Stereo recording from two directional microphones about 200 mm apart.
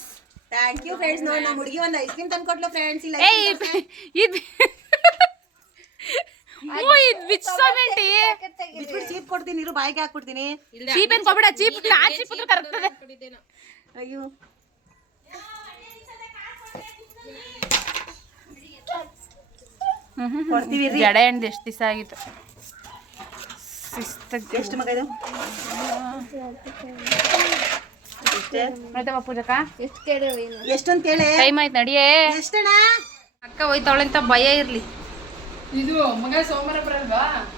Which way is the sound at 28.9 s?
10° left (ahead or behind).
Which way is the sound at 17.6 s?
40° left (ahead or behind).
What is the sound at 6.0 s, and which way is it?
A woman's voice, 30° left (ahead or behind).